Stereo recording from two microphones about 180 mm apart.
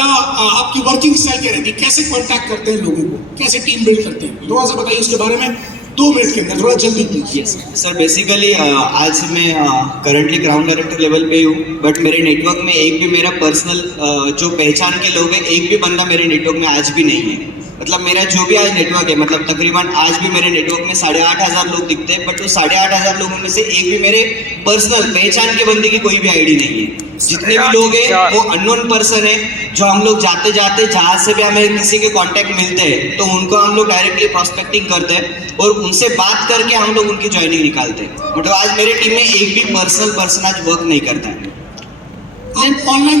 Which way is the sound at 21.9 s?
35° right (ahead or behind).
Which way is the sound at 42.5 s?
35° right (ahead or behind).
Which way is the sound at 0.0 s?
35° right (ahead or behind).